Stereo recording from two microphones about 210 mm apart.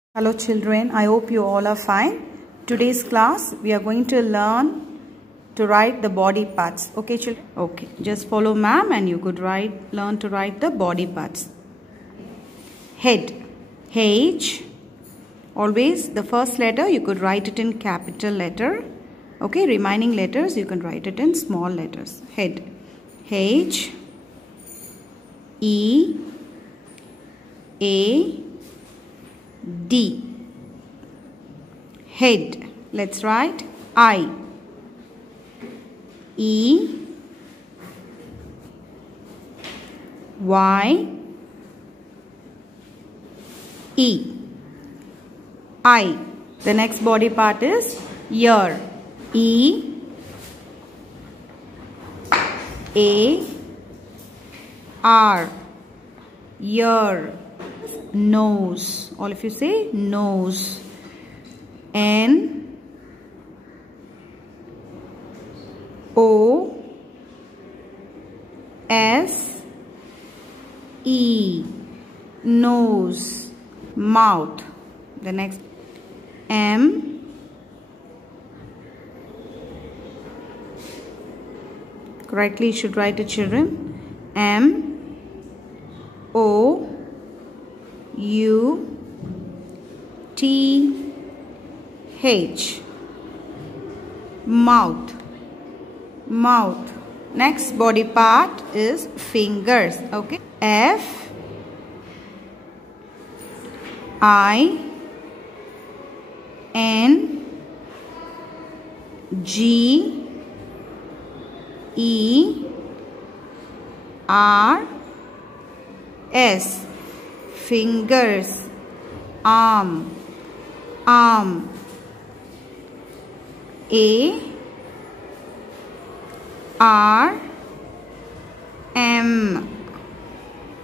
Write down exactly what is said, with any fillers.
Hello children, I hope you all are fine. Today's class we are going to learn to write the body parts. Okay children? Okay, just follow ma'am and you could write, learn to write the body parts. Head, H. Always the first letter you could write it in capital letter. Okay, remaining letters you can write it in small letters. Head, H, E, A, D. Head. Let's write I, E, Y, E. I. The next body part is ear. E, A, R. Ear. Nose. All of you say nose. N, O, S, E. Nose. Mouth. The next M, correctly you should write it children. M, O, U, T, H. Mouth. Mouth. Next body part is fingers. Okay. F, I, N, G, E, R, S. Fingers. Arm. Arm. A, R, M.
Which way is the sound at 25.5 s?
5° right (ahead or behind).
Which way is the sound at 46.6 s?
10° right (ahead or behind).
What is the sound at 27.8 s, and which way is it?
A woman's voice, 5° right (ahead or behind).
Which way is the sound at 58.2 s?
5° right (ahead or behind).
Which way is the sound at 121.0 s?
5° right (ahead or behind).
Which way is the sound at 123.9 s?
5° right (ahead or behind).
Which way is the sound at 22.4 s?
Centre (ahead or behind).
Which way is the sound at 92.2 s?
5° right (ahead or behind).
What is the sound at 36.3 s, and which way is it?
Speech, 5° right (ahead or behind).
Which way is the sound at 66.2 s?
5° right (ahead or behind).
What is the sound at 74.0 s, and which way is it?
Speech, 5° right (ahead or behind).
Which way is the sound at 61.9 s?
10° right (ahead or behind).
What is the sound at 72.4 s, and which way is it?
Music, 5° right (ahead or behind).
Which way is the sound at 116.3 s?
5° right (ahead or behind).